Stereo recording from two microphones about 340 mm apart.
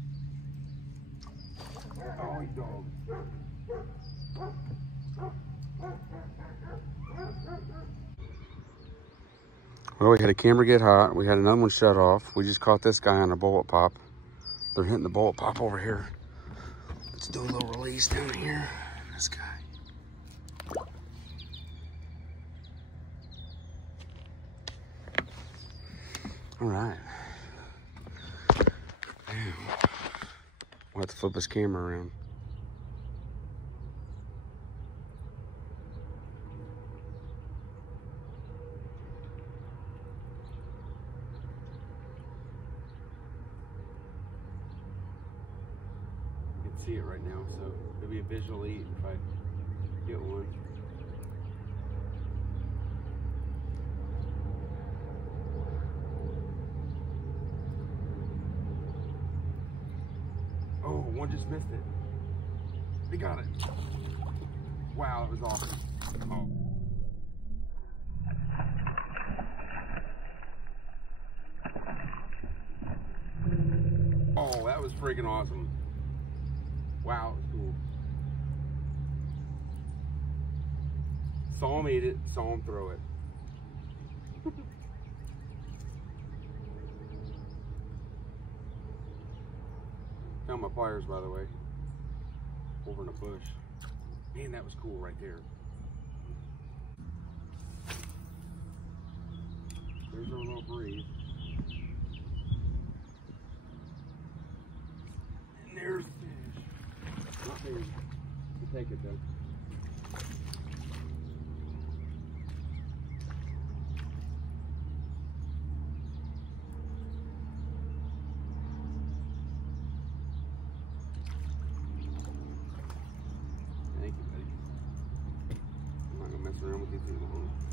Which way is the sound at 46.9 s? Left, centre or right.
Centre.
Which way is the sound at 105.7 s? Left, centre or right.
Centre.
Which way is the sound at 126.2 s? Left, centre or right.
Centre.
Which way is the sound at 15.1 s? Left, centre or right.
Centre.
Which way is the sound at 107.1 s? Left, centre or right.
Centre.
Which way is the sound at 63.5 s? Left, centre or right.
Centre.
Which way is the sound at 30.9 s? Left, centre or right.
Centre.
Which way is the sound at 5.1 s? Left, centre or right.
Centre.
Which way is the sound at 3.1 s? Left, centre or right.
Centre.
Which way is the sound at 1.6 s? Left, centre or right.
Centre.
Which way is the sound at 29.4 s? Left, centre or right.
Centre.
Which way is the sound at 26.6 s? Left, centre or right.
Centre.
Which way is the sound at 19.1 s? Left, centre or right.
Centre.